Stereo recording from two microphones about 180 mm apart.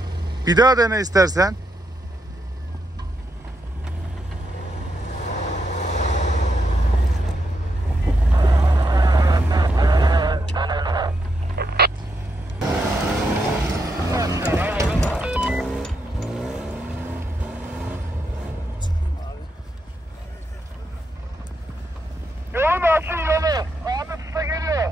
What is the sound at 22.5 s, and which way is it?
Vehicle, 15° right (ahead or behind).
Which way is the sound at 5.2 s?
40° left (ahead or behind).